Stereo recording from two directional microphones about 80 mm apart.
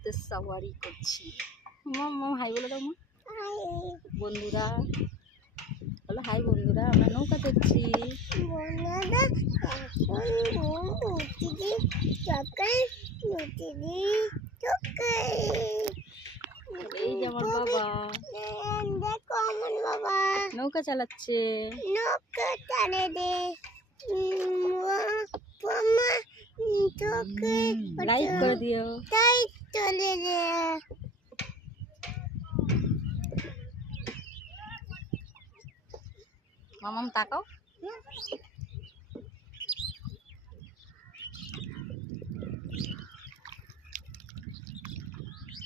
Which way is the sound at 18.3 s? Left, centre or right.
Left.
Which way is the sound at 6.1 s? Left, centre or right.
Left.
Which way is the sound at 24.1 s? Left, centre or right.
Left.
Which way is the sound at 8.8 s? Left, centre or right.
Left.